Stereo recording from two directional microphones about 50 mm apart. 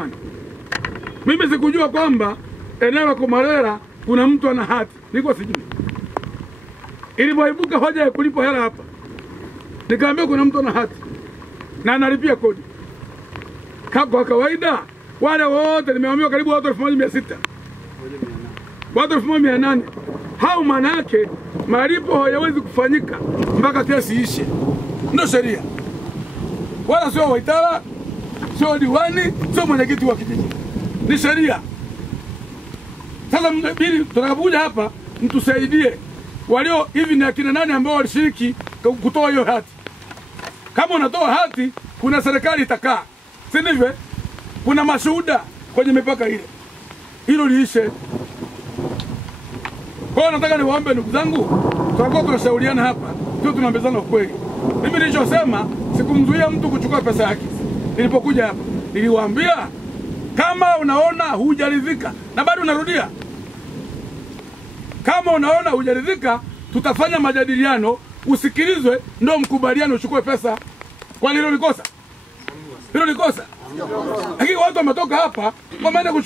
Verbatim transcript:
Mimi sikujua kwamba eneo la Komarela kuna mtu ana hati. Niko sijui. Ilipoibuka hoja ya kulipa hela hapa, nikaambia kuna mtu ana hati na analipia kodi. Kwa kawaida wale wote nimeambiwa karibu watu elfu moja mia sita. Watu elfu moja mia nane. Hao manake malipo hayawezi kufanyika mpaka kesi ishe. Ndio sheria. Wala sio waitara, sio diwani, sio mwenyekiti wa kijiji. Ni sheria. Sasa mbili tunakuja hapa mtusaidie. Walio hivi ni akina nani ambao walishiriki kutoa hiyo hati? Kama unatoa hati, kuna serikali itakaa. Si ndivyo? Kuna mashuhuda kwenye mipaka ile. Hilo liishe. Kwa hiyo nataka niwaombe ndugu zangu, tutakuwa tunashauriana hapa, sio tunaambizana ukweli. Mimi nilichosema sikumzuia mtu kuchukua pesa yake. Nilipokuja hapa, niliwaambia kama unaona hujaridhika, na bado narudia. Kama unaona hujaridhika, tutafanya majadiliano, usikilizwe, ndio mkubaliano uchukue pesa. Kwa hilo ni kosa? Hilo ni kosa? Lakini watu wametoka hapa, wameenda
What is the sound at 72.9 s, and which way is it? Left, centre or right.
A man's voice, centre.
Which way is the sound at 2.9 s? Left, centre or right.
Left.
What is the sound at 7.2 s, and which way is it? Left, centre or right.
A man's voice, centre.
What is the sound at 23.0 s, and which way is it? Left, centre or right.
Speech, centre.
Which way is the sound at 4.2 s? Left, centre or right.
Left.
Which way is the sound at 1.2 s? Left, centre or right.
Centre.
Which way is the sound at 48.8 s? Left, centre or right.
Left.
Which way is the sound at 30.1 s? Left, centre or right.
Centre.